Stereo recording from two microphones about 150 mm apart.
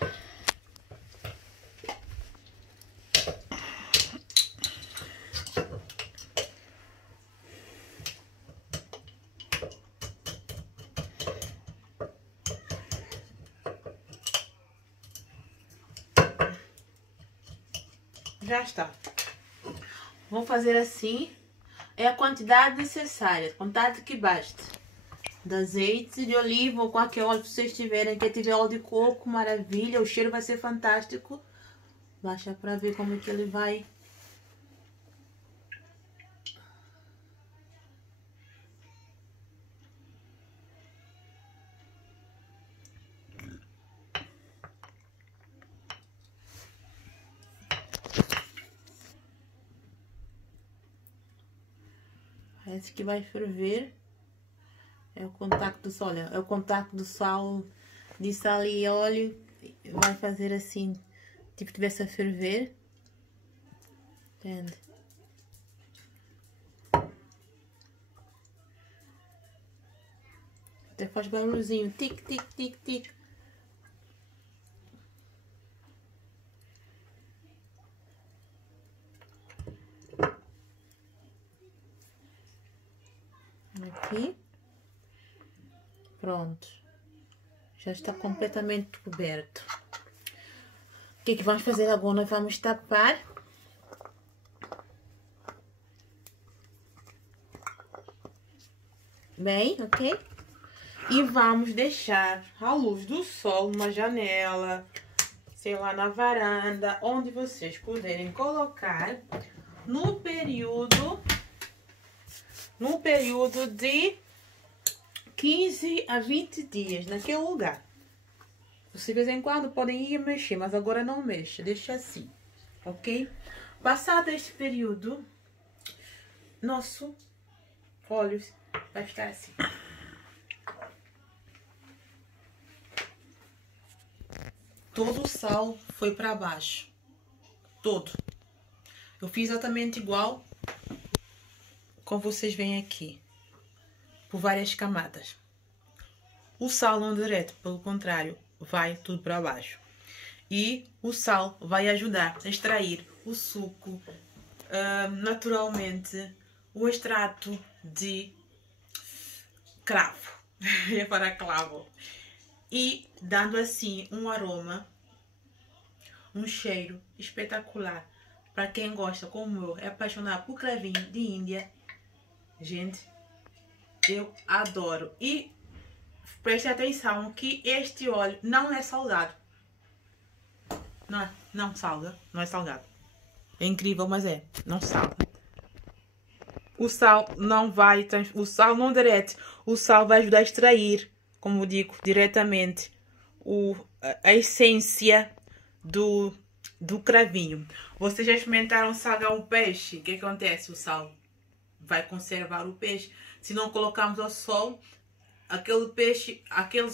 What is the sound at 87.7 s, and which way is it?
Speech, 50° left (ahead or behind).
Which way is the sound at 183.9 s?
40° right (ahead or behind).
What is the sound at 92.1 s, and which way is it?
Speech, 40° left (ahead or behind).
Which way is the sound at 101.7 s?
15° left (ahead or behind).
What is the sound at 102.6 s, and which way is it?
Speech, 30° left (ahead or behind).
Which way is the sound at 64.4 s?
55° left (ahead or behind).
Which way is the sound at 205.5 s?
15° right (ahead or behind).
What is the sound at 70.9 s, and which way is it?
Speech, 50° left (ahead or behind).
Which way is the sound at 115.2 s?
25° left (ahead or behind).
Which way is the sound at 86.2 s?
50° left (ahead or behind).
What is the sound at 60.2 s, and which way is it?
Speech, 50° left (ahead or behind).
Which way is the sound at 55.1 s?
40° left (ahead or behind).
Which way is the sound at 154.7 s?
5° right (ahead or behind).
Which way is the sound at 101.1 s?
25° left (ahead or behind).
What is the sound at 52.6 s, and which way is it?
Speech, 40° left (ahead or behind).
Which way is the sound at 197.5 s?
25° right (ahead or behind).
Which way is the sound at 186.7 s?
40° right (ahead or behind).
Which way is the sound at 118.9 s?
25° left (ahead or behind).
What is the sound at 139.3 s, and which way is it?
Speech, 10° right (ahead or behind).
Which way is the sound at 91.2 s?
40° left (ahead or behind).